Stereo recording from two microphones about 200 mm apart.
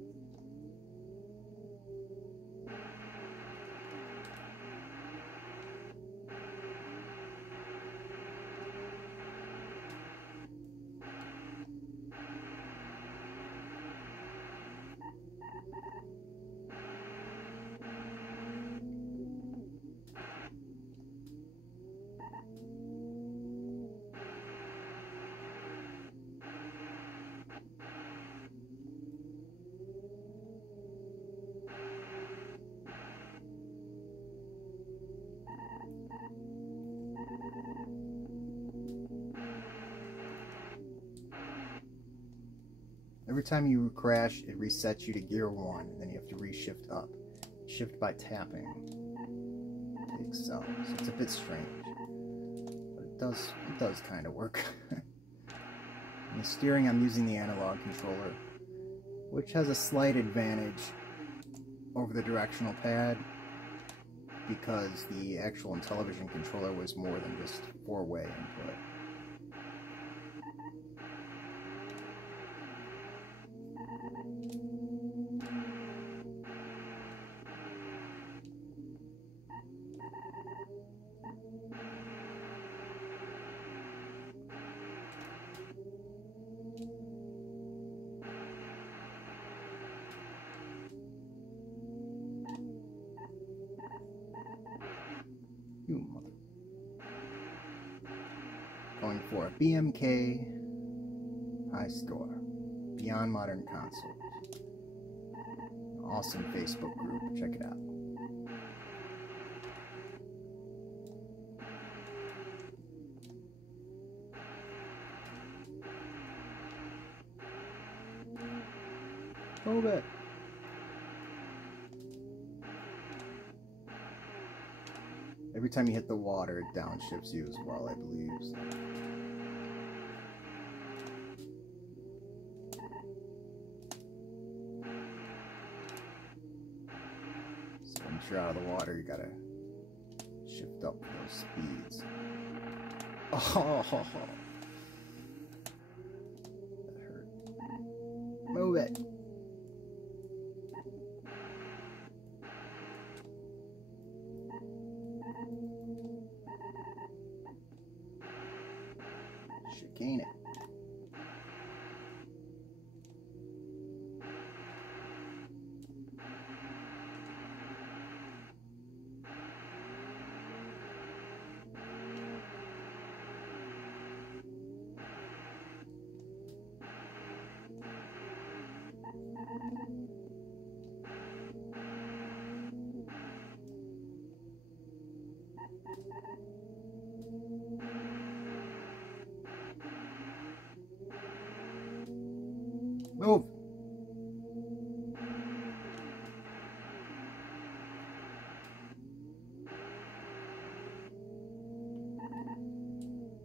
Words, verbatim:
Every time you crash, it resets you to gear one, and then you have to reshift up. Shift by tapping. Takes out, so it's a bit strange, but it does it does kind of work. In the steering, I'm using the analog controller, which has a slight advantage over the directional pad because the actual Intellivision controller was more than just four-way input. Going for a B M K high score, Beyond Modern Consoles. Awesome Facebook group, check it out. Hold it. Every time you hit the water, it downshifts you as well, I believe. So. so once you're out of the water, you gotta shift up those speeds. Oh, that hurt. Move it. Chicane it. Move.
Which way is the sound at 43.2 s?
20° left (ahead or behind).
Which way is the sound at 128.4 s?
10° right (ahead or behind).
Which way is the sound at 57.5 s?
10° right (ahead or behind).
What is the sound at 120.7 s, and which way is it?
Microwave oven, 10° right (ahead or behind).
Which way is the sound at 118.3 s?
10° right (ahead or behind).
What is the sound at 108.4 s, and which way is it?
Music, 10° right (ahead or behind).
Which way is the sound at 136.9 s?
10° right (ahead or behind).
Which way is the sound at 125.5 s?
15° left (ahead or behind).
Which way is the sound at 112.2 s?
10° right (ahead or behind).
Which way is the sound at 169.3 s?
10° right (ahead or behind).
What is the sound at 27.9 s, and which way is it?
Radio, 10° right (ahead or behind).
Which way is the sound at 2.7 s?
10° right (ahead or behind).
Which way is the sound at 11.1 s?
10° right (ahead or behind).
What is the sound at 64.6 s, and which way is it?
Speech, 15° left (ahead or behind).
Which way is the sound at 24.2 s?
10° right (ahead or behind).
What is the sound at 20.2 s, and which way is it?
Radio, 10° right (ahead or behind).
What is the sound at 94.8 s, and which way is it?
Radio, 10° right (ahead or behind).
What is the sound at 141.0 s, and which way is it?
Music, 10° right (ahead or behind).